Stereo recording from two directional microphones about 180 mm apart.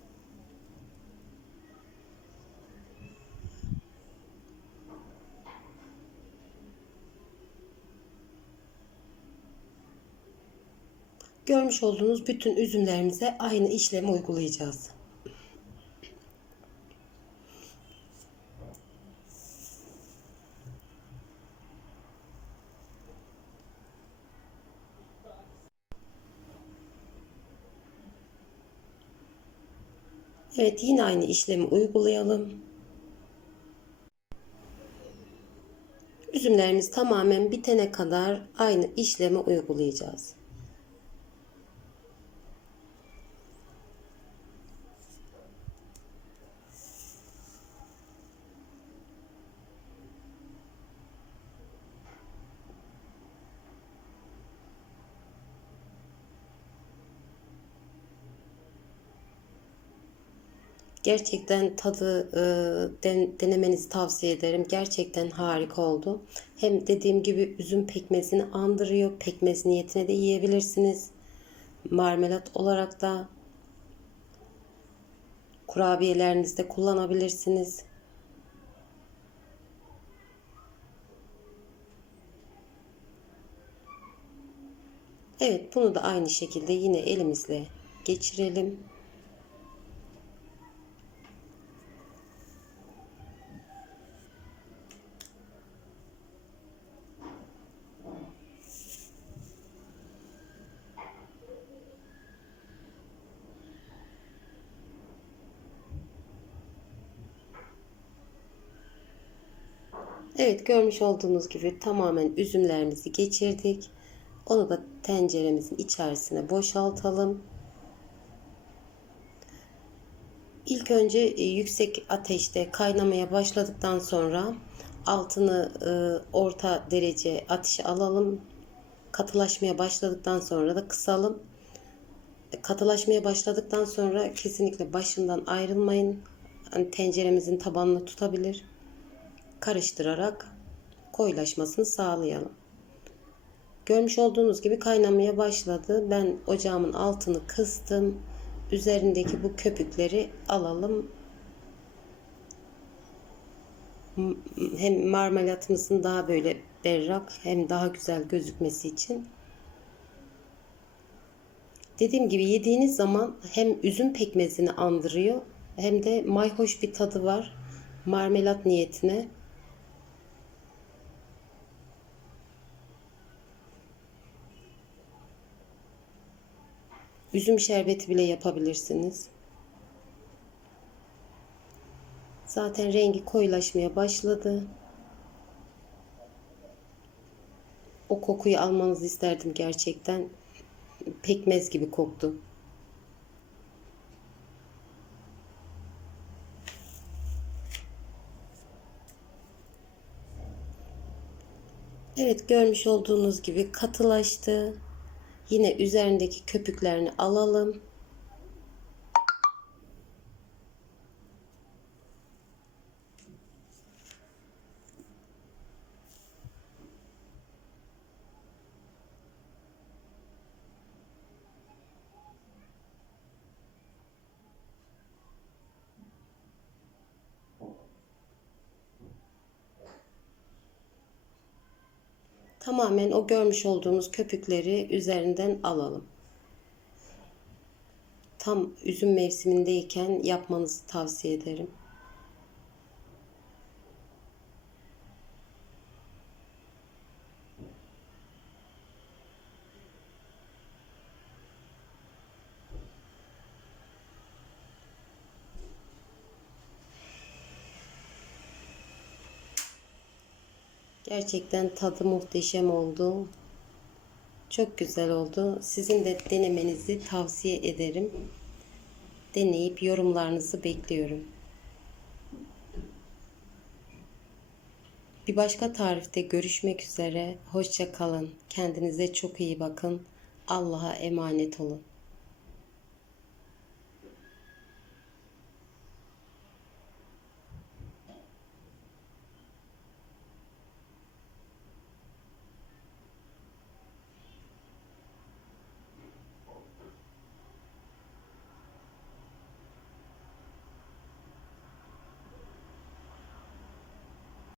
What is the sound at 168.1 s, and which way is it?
Speech, 5° left (ahead or behind).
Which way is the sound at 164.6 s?
5° left (ahead or behind).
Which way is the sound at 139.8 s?
5° left (ahead or behind).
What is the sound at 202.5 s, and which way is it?
Speech, 10° left (ahead or behind).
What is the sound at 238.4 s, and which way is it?
Speech, 5° left (ahead or behind).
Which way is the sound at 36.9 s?
10° left (ahead or behind).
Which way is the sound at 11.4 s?
5° left (ahead or behind).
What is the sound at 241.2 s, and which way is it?
Speech, 10° left (ahead or behind).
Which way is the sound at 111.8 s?
5° left (ahead or behind).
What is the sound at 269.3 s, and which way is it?
Speech, 10° left (ahead or behind).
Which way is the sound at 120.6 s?
5° left (ahead or behind).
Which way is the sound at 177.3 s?
5° left (ahead or behind).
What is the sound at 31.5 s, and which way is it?
Speech, 5° left (ahead or behind).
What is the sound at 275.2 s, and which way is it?
A woman's voice, 10° left (ahead or behind).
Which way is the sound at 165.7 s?
35° left (ahead or behind).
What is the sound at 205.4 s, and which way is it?
Speech, 5° left (ahead or behind).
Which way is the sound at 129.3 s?
5° left (ahead or behind).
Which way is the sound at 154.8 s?
5° left (ahead or behind).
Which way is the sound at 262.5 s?
10° left (ahead or behind).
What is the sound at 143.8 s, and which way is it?
Speech, 5° left (ahead or behind).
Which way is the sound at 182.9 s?
5° left (ahead or behind).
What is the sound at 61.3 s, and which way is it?
Speech, 10° left (ahead or behind).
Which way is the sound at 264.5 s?
5° left (ahead or behind).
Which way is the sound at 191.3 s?
35° left (ahead or behind).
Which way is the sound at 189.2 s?
5° left (ahead or behind).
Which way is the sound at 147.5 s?
10° right (ahead or behind).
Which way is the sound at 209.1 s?
55° left (ahead or behind).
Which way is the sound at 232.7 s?
5° left (ahead or behind).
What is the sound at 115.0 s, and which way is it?
Speech, 10° left (ahead or behind).